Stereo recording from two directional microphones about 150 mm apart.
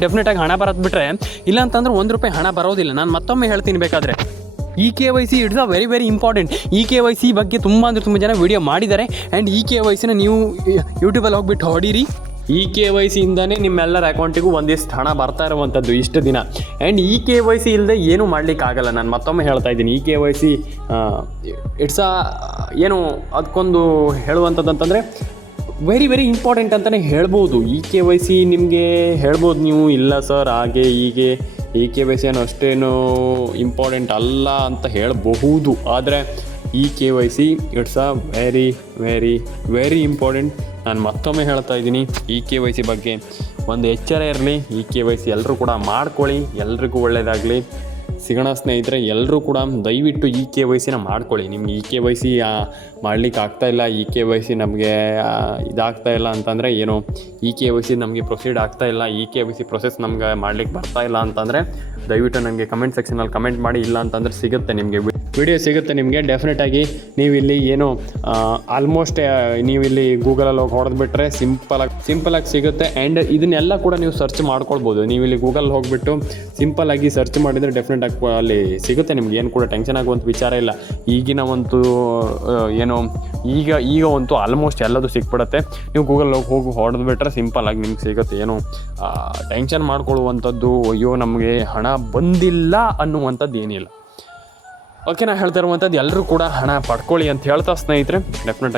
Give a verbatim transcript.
ಡೆಫಿನೆಟಾಗಿ ಹಣ ಬರೋದು ಬಿಟ್ಟರೆ, ಇಲ್ಲ ಅಂತಂದ್ರೆ ಒಂದು ರೂಪಾಯಿ ಹಣ ಬರೋದಿಲ್ಲ. ನಾನು ಮತ್ತೊಮ್ಮೆ ಹೇಳ್ತೀನಿ ಬೇಕಾದರೆ, E K Y C it's a very very important. E K Y C ಬಗ್ಗೆ ತುಂಬ ಅಂದರೆ ತುಂಬ ಜನ ವೀಡಿಯೋ ಮಾಡಿದ್ದಾರೆ. ಆ್ಯಂಡ್ ಇ ಕೆ ವೈ ಸಿನ ನೀವು ಯೂಟ್ಯೂಬಲ್ಲಿ ಹೋಗ್ಬಿಟ್ಟು ಹೊಡೀರಿ. ಇ ಕೆ ವೈ ಸಿಯಿಂದನೇ ನಿಮ್ಮೆಲ್ಲರ ಅಕೌಂಟಿಗೂ ಒಂದಿಷ್ಟು ಹಣ ಬರ್ತಾ ಇರುವಂಥದ್ದು ಇಷ್ಟು ದಿನ. And E K Y C ಇಲ್ಲದೆ ಏನೂ ಮಾಡಲಿಕ್ಕಾಗಲ್ಲ. ನಾನು ಮತ್ತೊಮ್ಮೆ ಹೇಳ್ತಾ ಇದ್ದೀನಿ, E K Y C it's a ಏನು ಅದಕ್ಕೊಂದು ಹೇಳುವಂಥದ್ದು ಅಂತಂದರೆ ವೆರಿ ವೆರಿ ಇಂಪಾರ್ಟೆಂಟ್ ಅಂತಲೇ ಹೇಳ್ಬೋದು. ಇ ಕೆ ವೈ ಸಿ ನಿಮಗೆ ಹೇಳ್ಬೋದು ನೀವು, ಇಲ್ಲ ಸರ್ ಹಾಗೆ ಹೀಗೆ ಇ ಕೆ ವೈ ಸಿ ಏನು ಅಷ್ಟೇನು ಇಂಪಾರ್ಟೆಂಟ್ ಅಲ್ಲ ಅಂತ ಹೇಳಬಹುದು. ಆದರೆ E K Y C it's a very very very important. ನಾನು ಮತ್ತೊಮ್ಮೆ ಹೇಳ್ತಾ ಇದ್ದೀನಿ, ಇ ಕೆ ವೈ ಸಿ ಬಗ್ಗೆ ಒಂದು ಎಚ್ಚರ ಇರಲಿ. ಇ ಕೆ ವೈ ಸಿ ಎಲ್ಲರೂ ಕೂಡ ಮಾಡ್ಕೊಳ್ಳಿ, ಎಲ್ರಿಗೂ ಒಳ್ಳೆಯದಾಗಲಿ. ಸಿಗೋಣ ಸ್ನೇಹಿತರೆ, ಎಲ್ಲರೂ ಕೂಡ ದಯವಿಟ್ಟು ಇ ಕೆ ವೈ ಸಿನ ಮಾಡ್ಕೊಳ್ಳಿ. ನಿಮ್ಗೆ ಇ ಕೆ ವೈ ಸಿ ಮಾಡಲಿಕ್ಕೆ ಆಗ್ತಾಯಿಲ್ಲ, ಇ ಕೆ ವೈ ಸಿ ನಮಗೆ ಇದಾಗ್ತಾಯಿಲ್ಲ ಅಂತಂದರೆ ಏನು, ಇ ಕೆ ವೈ ಸಿ ನಮಗೆ ಪ್ರೊಸೀಡ್ ಆಗ್ತಾಯಿಲ್ಲ, E K Y C process ನಮ್ಗೆ ಮಾಡಲಿಕ್ಕೆ ಬರ್ತಾಯಿಲ್ಲ ಅಂತಂದರೆ ದಯವಿಟ್ಟು ನನಗೆ ಕಮೆಂಟ್ ಸೆಕ್ಷನಲ್ಲಿ ಕಮೆಂಟ್ ಮಾಡಿ. ಇಲ್ಲ ಅಂತಂದರೆ ಸಿಗುತ್ತೆ ನಿಮಗೆ ವಿಡಿಯೋ ಸಿಗುತ್ತೆ ನಿಮಗೆ ಡೆಫಿನೆಟಾಗಿ. ನೀವು ಇಲ್ಲಿ ಏನು ಆಲ್ಮೋಸ್ಟ್ ನೀವು ಇಲ್ಲಿ ಗೂಗಲಲ್ಲಿ ಹೋಗಿ ಹೊಡೆದ್ಬಿಟ್ರೆ ಸಿಂಪಲಾಗಿ ಸಿಂಪಲಾಗಿ ಸಿಗುತ್ತೆ. ಆ್ಯಂಡ್ ಇದನ್ನೆಲ್ಲ ಕೂಡ ನೀವು ಸರ್ಚ್ ಮಾಡ್ಕೊಳ್ಬೋದು. ನೀವು ಇಲ್ಲಿ ಗೂಗಲ್ ಹೋಗಿಬಿಟ್ಟು ಸಿಂಪಲಾಗಿ ಸರ್ಚ್ ಮಾಡಿದರೆ ಡೆಫಿನೆಟಾಗಿ ಅಲ್ಲಿ ಸಿಗುತ್ತೆ ನಿಮ್ಗೆ. ಏನು ಕೂಡ ಟೆನ್ಷನ್ ಆಗುವಂಥ ವಿಚಾರ ಇಲ್ಲ. ಈಗಿನ ಒಂದು ಏನು ಈಗ ಈಗ ಅಂತೂ ಆಲ್ಮೋಸ್ಟ್ ಎಲ್ಲದು ಸಿಕ್ಬಿಡುತ್ತೆ. ನೀವು ಗೂಗಲ್ ಹೋಗಿ ಹೊಡೆದ್ಬಿಟ್ರೆ ಸಿಂಪಲಾಗಿ ನಿಮ್ಗೆ ಸಿಗುತ್ತೆ. ಏನು ಟೆನ್ಷನ್ ಮಾಡ್ಕೊಳ್ಳುವಂಥದ್ದು, ಅಯ್ಯೋ ನಮಗೆ ಹಣ ಬಂದಿಲ್ಲ ಅನ್ನುವಂಥದ್ದು ಏನಿಲ್ಲ. ಓಕೆ, ನಾನು ಹೇಳ್ತಾ ಇರುವಂಥದ್ದು ಎಲ್ಲರೂ ಕೂಡ ಹಣ ಪಡ್ಕೊಳ್ಳಿ ಅಂತ ಹೇಳ್ತಾ ಸ್ನೇಹಿತರೆ ಡೆಫಿನೆಟ್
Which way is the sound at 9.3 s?
25° right (ahead or behind).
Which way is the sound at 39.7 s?
40° right (ahead or behind).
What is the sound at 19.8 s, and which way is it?
Speech, 15° right (ahead or behind).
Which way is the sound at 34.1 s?
30° right (ahead or behind).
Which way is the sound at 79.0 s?
25° right (ahead or behind).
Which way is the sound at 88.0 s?
25° right (ahead or behind).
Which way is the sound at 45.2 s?
20° right (ahead or behind).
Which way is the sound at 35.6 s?
15° right (ahead or behind).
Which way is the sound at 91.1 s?
Centre (ahead or behind).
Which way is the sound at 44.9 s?
35° right (ahead or behind).